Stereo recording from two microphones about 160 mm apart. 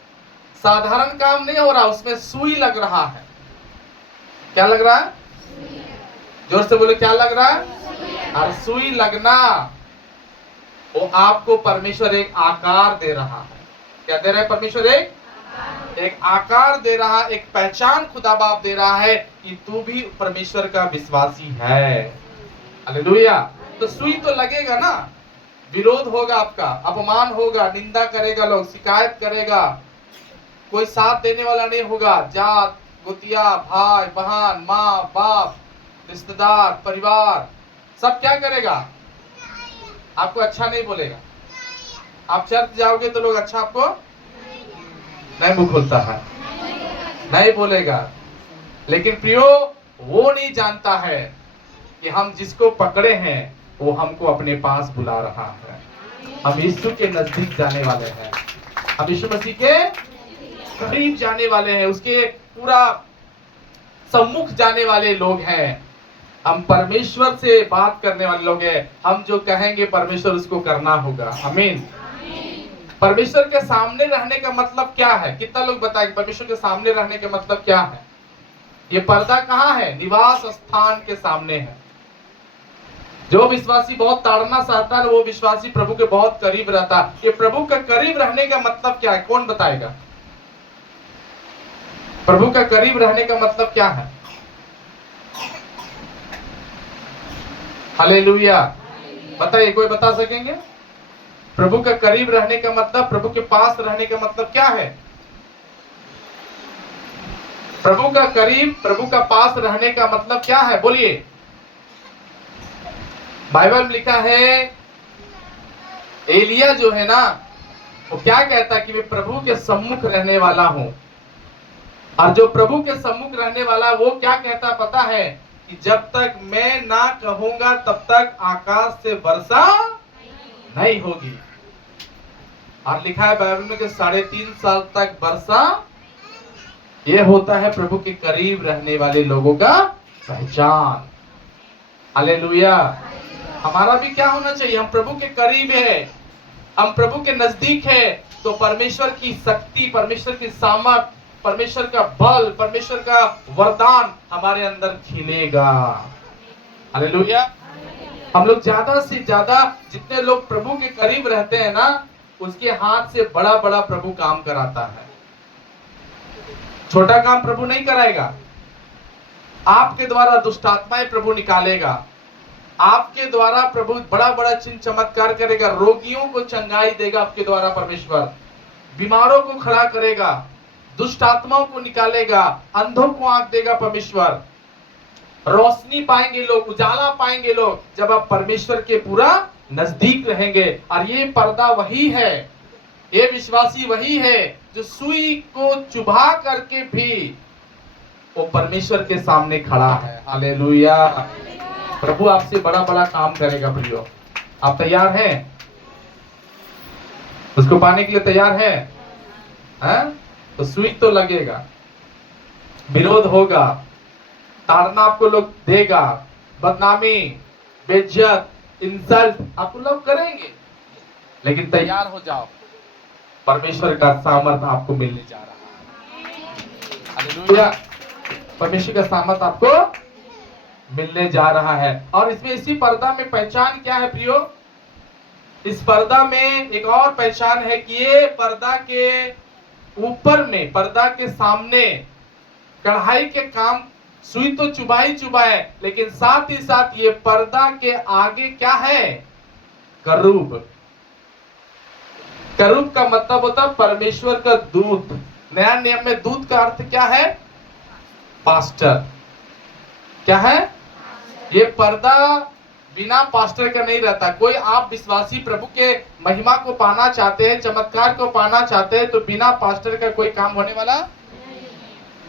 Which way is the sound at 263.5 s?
15° left (ahead or behind).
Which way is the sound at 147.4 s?
20° right (ahead or behind).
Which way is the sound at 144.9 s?
20° left (ahead or behind).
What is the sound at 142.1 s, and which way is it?
Speech, 25° left (ahead or behind).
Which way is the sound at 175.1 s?
20° left (ahead or behind).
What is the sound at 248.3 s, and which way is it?
Speech, 20° right (ahead or behind).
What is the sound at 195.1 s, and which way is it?
Speech, 25° right (ahead or behind).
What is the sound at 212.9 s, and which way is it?
Speech, 25° left (ahead or behind).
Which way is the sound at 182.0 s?
20° left (ahead or behind).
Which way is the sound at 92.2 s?
20° left (ahead or behind).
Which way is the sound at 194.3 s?
30° left (ahead or behind).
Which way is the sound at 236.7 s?
15° right (ahead or behind).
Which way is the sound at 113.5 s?
20° left (ahead or behind).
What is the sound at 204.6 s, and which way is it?
Speech, 25° left (ahead or behind).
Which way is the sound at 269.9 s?
30° left (ahead or behind).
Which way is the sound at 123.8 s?
25° left (ahead or behind).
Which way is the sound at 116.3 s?
20° right (ahead or behind).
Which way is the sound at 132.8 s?
25° left (ahead or behind).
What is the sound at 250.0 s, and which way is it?
Speech, 30° left (ahead or behind).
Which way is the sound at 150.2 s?
25° left (ahead or behind).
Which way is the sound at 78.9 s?
20° left (ahead or behind).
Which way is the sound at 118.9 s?
25° left (ahead or behind).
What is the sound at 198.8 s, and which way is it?
A man's voice, 25° left (ahead or behind).